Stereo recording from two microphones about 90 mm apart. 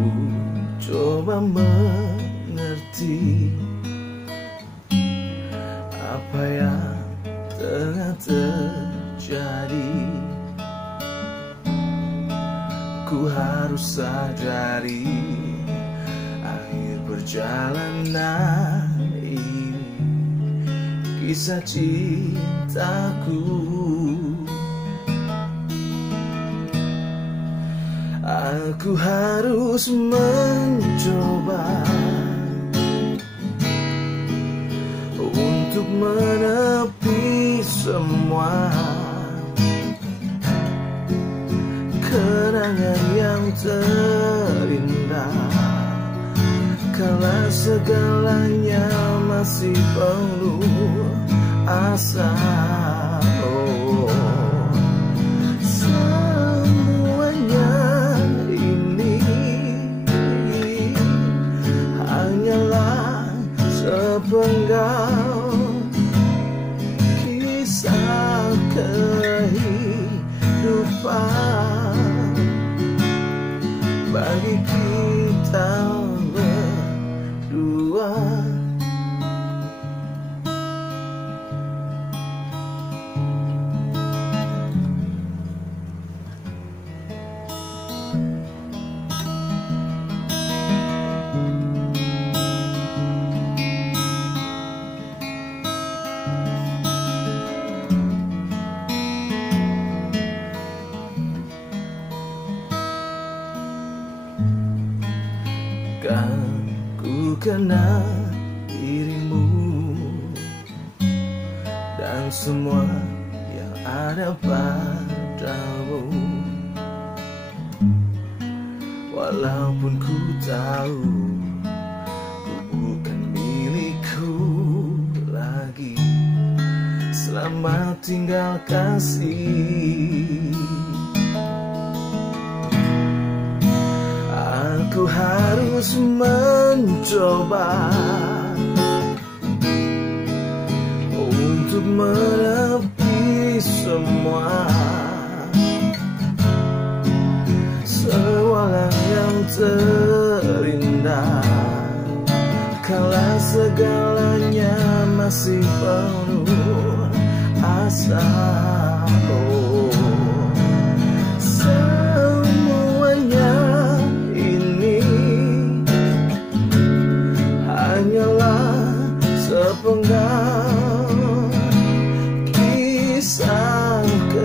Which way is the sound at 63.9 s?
35° left (ahead or behind).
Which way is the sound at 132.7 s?
5° right (ahead or behind).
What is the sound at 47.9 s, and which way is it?
Music, 30° left (ahead or behind).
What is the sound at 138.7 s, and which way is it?
Music, 5° right (ahead or behind).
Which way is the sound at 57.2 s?
35° left (ahead or behind).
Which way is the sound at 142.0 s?
30° left (ahead or behind).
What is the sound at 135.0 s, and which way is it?
Music, 30° left (ahead or behind).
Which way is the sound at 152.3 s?
Centre (ahead or behind).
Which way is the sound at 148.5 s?
35° left (ahead or behind).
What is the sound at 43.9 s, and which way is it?
Music, 35° left (ahead or behind).